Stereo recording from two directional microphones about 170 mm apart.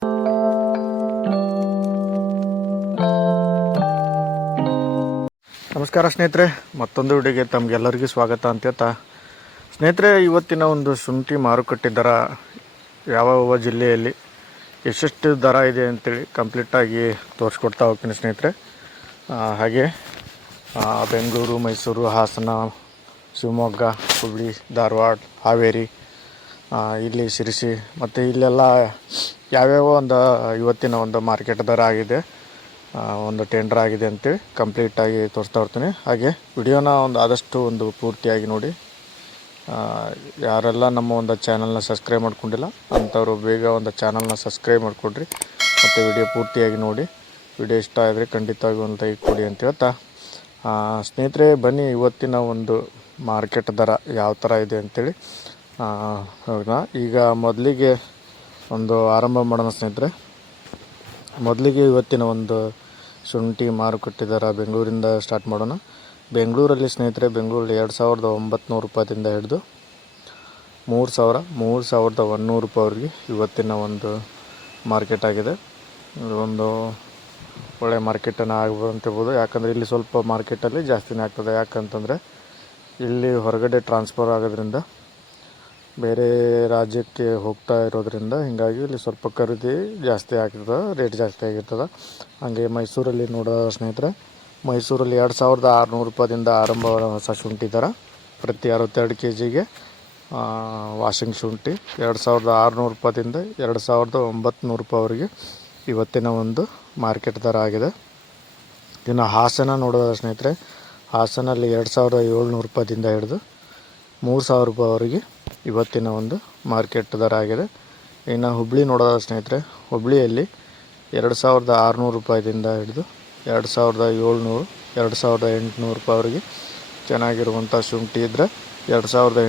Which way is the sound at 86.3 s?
25° left (ahead or behind).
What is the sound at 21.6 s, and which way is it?
Speech, 20° left (ahead or behind).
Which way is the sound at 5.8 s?
10° left (ahead or behind).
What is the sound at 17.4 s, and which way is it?
Speech, 5° left (ahead or behind).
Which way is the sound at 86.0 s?
25° left (ahead or behind).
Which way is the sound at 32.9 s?
25° left (ahead or behind).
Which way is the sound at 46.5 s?
25° left (ahead or behind).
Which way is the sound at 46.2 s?
Centre (ahead or behind).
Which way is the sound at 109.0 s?
25° left (ahead or behind).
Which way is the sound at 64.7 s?
25° left (ahead or behind).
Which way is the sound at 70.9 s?
25° left (ahead or behind).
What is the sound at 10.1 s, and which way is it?
Speech, 5° right (ahead or behind).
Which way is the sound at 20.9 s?
20° left (ahead or behind).